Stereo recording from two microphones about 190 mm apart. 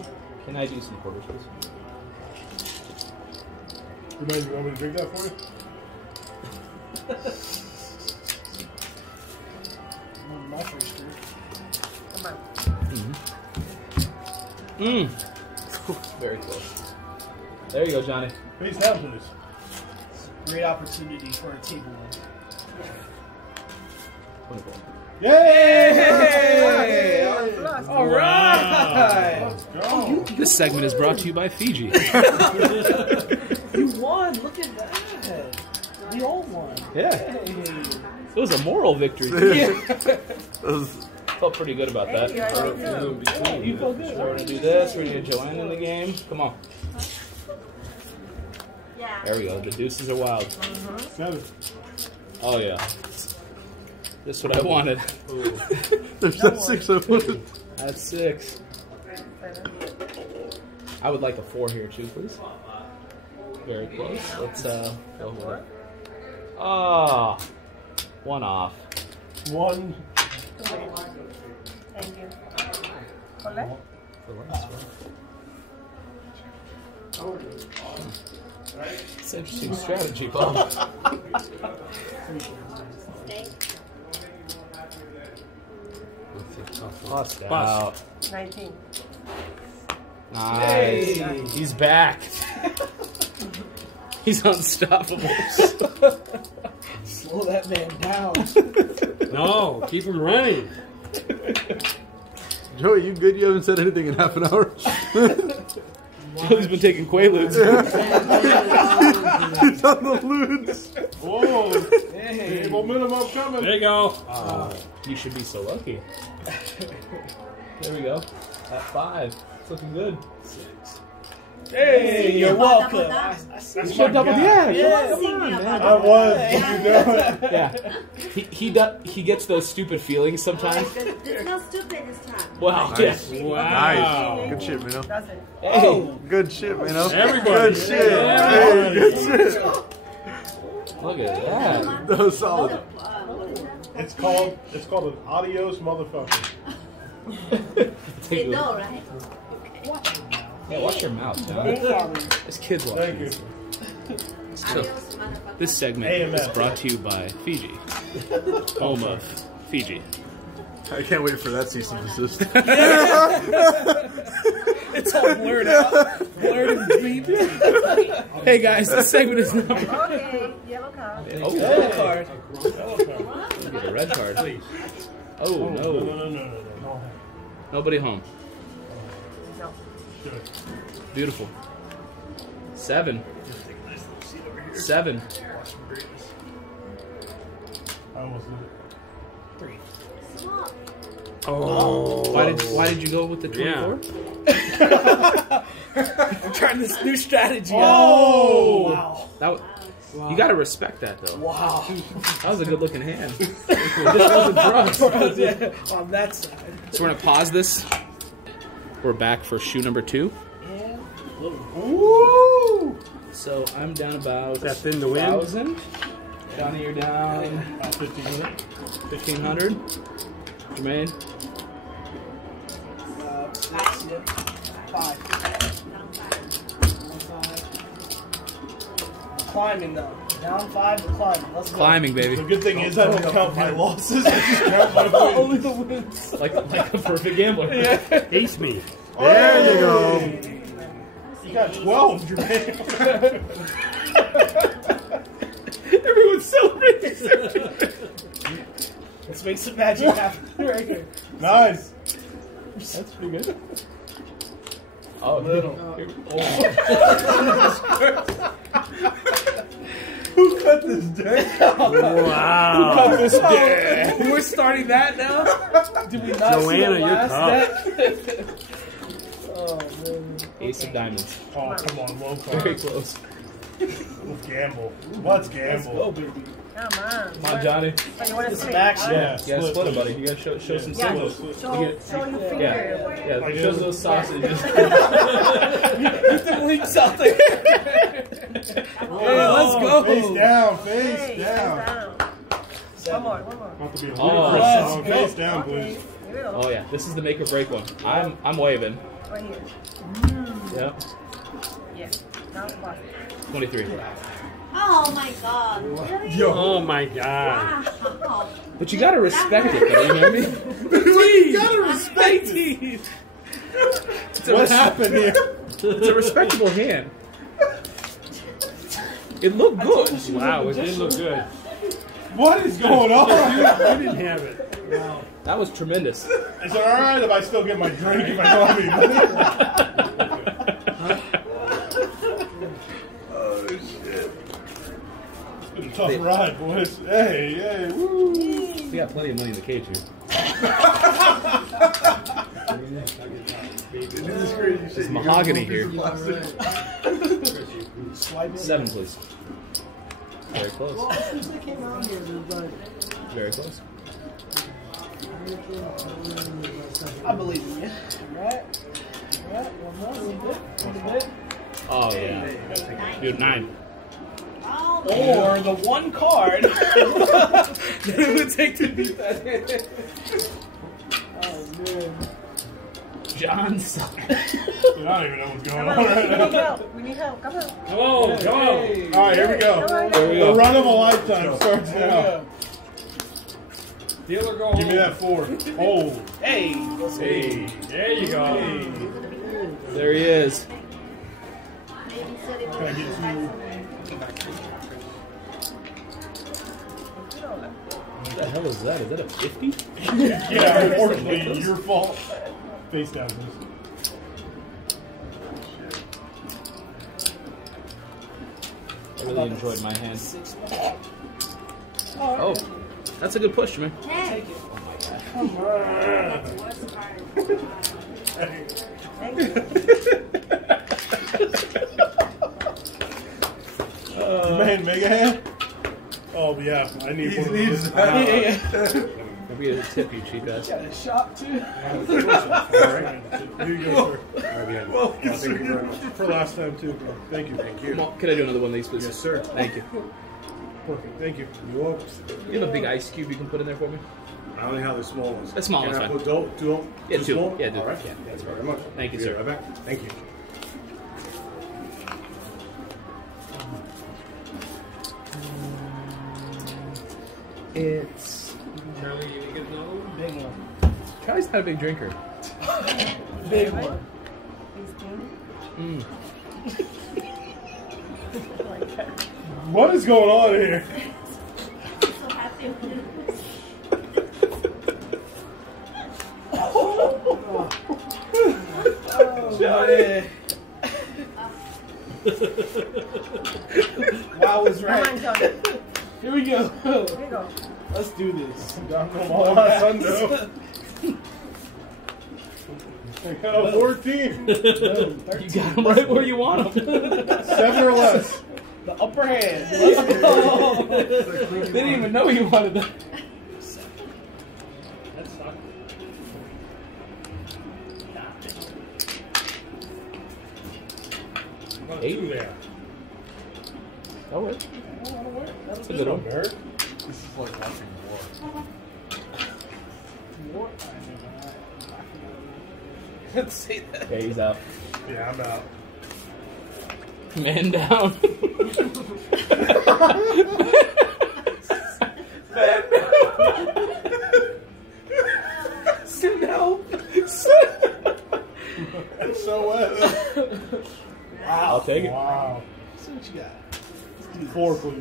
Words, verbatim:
Can I do some quarters, please? You mind, you want me to drink that for you? My face, dude. Come on. Mmm. Mmm. Very close. There you go, Johnny. Face down, please. Great opportunity for a table win. Wonderful. Yay! Yay! All right! Let's go. Oh, you, you this segment won. Is brought to you by Fiji. You won! Look at that! We all won. Yeah. Hey. It was a moral victory. Yeah. Felt pretty good about that. Hey, I like that. Yeah, you felt good. So we're gonna do this. We're gonna get Joanne in the game. Come on. Yeah. There we go. The deuces are wild. Uh-huh. Seven. Oh yeah. This is what I wanted. There's no that six I wanted. That's six. I would like a four here too, please. Very close. Let's uh go for it. Ah, oh, one off. One. Thank you. Hola. It's an interesting strategy, Bob. Bust out. nineteen. Nice. Yay. He's back. He's unstoppable. Slow that man down. No, keep him running. Joey, you good? You haven't said anything in half an hour. Joey's been taking Quaaludes. Yeah. He's on the ludes. Whoa. Hey. Momentum upcoming. There you go. Uh, you should be so lucky. There we go. At five. It's looking good. Six. Hey, you're welcome. That's you should double yeah. Yeah. Come on, man. I was. Did you know it? Yeah. He he does. He gets those stupid feelings sometimes. It's not stupid this time. Wow. Nice. Yeah. Wow. Nice. Good shit, Mino. Hey. Oh, good shit, Mino. Everybody. Good shit. Yeah. Hey, good shit. Look at that. That was solid. It's called. It's called an adios, motherfucker. They know, right? What? Yeah, watch your mouth, John. This kid's watching. Thank you. So, this segment A M F. Is brought to you by Fiji, home of Fiji. I can't wait for that cease and desist. It's all blurred out. Blurred and bleep. Hey guys, this segment is not. Okay, yellow card. Oh, yellow card. Yellow card. Get a red card, please. Oh, oh no. No, no, no, no, no. Nobody home. No. Beautiful. Seven. Seven. I almost did it. Three. Oh. Why did Why did you go with the twenty-four? Yeah. I'm trying this new strategy. Oh. Wow. That was, wow. You gotta respect that though. Wow. That was a good looking hand. This wasn't for us. Yeah, on that side. So we're gonna pause this. We're back for shoe number two. Yeah. Woo! So I'm down about that's in the thousand. Johnny, you're down about fifteen hundred. Fifteen hundred. Jermaine. Uh, five. Climbing though. Down five, we're climbing. Let's go. Climbing, baby. The good thing is I don't count my losses. I just count my wins. Only the wins. Like, like a perfect gambler. Yeah. Ace me. Oh, there you go. You got twelve, Jermaine. Everyone's celebrating. Let's make some magic happen right here. Nice. That's pretty good. Oh, little. Oh. Who cut this deck? Wow. Who cut this deck? Oh, we're starting that now? Did we not Joanna, see the last deck? Oh, man. Ace of diamonds. Oh, come on. Low card. Very close. Let's gamble. Let's gamble. Let's go, baby. Come on. Come on, Johnny. Oh, you want to see action? Yeah, yeah, split, split it, buddy. You gotta show, show yeah. some yeah. symbols. Show, you get, show your finger. Yeah, yeah. yeah. Show those sausages. Get the links out there. Hey, let's go. Face down, face hey, down. down. One more, one more. Not to be a oh, let's face down, please. Oh yeah, this is the make or break one. I'm, I'm waving. Right here. Mm. Yep. Yeah. Down the bottom. twenty-three. Oh my god. Really? Yo. Oh my god. Wow. But you gotta respect it, though, you know what I mean? You gotta respect it. What happened here? It's a respectable hand. It looked good. Wow, it did look good. What is going on? You didn't have it. Wow. That was tremendous. Is it alright if I still get my drink if I don't have any money? Oh shit. It's been a tough they, ride, boys. Hey, hey, woo. We got plenty of money in the cage here. It's mahogany here. Seven, please. Very close. Very close. I believe in you. Right? Right? One more. One bit. One bit. Oh, yeah. Dude, nine. Or the one card that it would take to beat that. Oh, man. John sucks. I don't even know what's going on right now. We need help. We need help. Come on. Come on. Come on. All right, here we go. Here we go. The run of a lifetime starts now. Dealer go. Give me that four. Oh. Hey. Hey. There you go. Hey. There he is. Can I get two? What the hell is that? Is that a fifty? Yeah, unfortunately, your fault. Face down, please. I really enjoyed my hand. Oh, that's a good push, man. Hey. Oh my god. Come on. uh, man, mega hand? Oh, yeah. I need one of these. Don't be a tip, you cheap ass. Got a shot, too. Here you go, sir. Well, for last time, too. Thank you. Thank you. Can I do another one of these, please? Yes, sir. Thank you. Perfect. Thank you. You're welcome. You have a big ice cube you can put in there for me? I only have the small ones. The small ones, fine. Can I put two? Two? Yeah, two. Small? Yeah, two. All right. Yeah, thanks very much. Thank you, sir. Right back. Thank you. It's... Charlie, you get another one? Big one. Charlie's not a big drinker. Big one. Mm. What is going on here? I'm so happy with this. Oh, Johnny. Wow was right. Here we go. Here we go. Let's do this. I got a fourteen. You got them right where you want them. Seven or less. The upper hand. Oh. They didn't even know you wanted that. That sucked. Eight there. That worked. That's a good one. This is like watching war. War? Let's see that. Yeah, he's out. Yeah, I'm out. Man down. Man down. Sit down. So what? Wow. I'll take it. Wow. See what you got. Four, please.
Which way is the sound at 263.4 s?
40° right (ahead or behind).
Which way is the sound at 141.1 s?
30° right (ahead or behind).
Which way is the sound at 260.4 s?
65° left (ahead or behind).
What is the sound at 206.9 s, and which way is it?
Speech, 55° right (ahead or behind).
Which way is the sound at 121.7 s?
45° left (ahead or behind).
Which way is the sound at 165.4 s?
55° left (ahead or behind).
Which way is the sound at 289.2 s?
60° left (ahead or behind).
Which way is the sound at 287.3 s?
45° right (ahead or behind).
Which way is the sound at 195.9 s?
60° left (ahead or behind).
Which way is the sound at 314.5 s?
40° right (ahead or behind).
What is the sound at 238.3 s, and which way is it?
Speech, 20° left (ahead or behind).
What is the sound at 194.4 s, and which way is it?
Music, 50° left (ahead or behind).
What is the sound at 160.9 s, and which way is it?
Speech, 15° right (ahead or behind).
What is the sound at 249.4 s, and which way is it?
Speech, 50° left (ahead or behind).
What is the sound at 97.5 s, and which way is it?
Speech, 50° left (ahead or behind).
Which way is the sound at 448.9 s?
50° right (ahead or behind).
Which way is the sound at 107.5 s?
20° right (ahead or behind).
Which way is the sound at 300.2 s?
15° left (ahead or behind).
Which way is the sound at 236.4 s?
50° right (ahead or behind).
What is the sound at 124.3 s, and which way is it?
Speech, 40° right (ahead or behind).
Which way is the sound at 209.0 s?
50° right (ahead or behind).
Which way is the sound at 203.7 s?
50° left (ahead or behind).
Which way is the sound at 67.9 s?
30° right (ahead or behind).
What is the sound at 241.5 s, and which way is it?
Speech, 45° right (ahead or behind).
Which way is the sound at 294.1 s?
45° right (ahead or behind).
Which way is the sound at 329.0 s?
35° right (ahead or behind).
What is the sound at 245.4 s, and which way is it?
Chuckle, 50° right (ahead or behind).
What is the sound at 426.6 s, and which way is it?
Speech, 50° right (ahead or behind).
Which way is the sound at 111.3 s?
40° right (ahead or behind).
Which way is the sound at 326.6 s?
45° right (ahead or behind).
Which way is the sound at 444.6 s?
60° right (ahead or behind).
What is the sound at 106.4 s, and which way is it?
A man's voice, 45° right (ahead or behind).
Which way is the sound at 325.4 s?
35° right (ahead or behind).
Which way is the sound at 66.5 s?
30° right (ahead or behind).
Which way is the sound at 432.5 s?
65° left (ahead or behind).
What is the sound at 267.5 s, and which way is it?
Speech, 55° left (ahead or behind).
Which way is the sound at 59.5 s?
25° right (ahead or behind).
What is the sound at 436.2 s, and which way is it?
Speech, 60° right (ahead or behind).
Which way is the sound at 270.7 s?
40° right (ahead or behind).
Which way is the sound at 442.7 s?
60° right (ahead or behind).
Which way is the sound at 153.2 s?
25° right (ahead or behind).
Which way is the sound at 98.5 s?
40° right (ahead or behind).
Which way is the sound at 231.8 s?
50° right (ahead or behind).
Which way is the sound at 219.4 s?
50° right (ahead or behind).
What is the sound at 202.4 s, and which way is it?
Speech, 50° right (ahead or behind).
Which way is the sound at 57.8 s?
35° right (ahead or behind).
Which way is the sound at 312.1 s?
55° left (ahead or behind).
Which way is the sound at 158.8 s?
45° right (ahead or behind).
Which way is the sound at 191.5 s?
5° left (ahead or behind).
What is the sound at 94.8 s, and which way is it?
Speech, 55° right (ahead or behind).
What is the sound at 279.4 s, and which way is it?
A man's voice, 40° right (ahead or behind).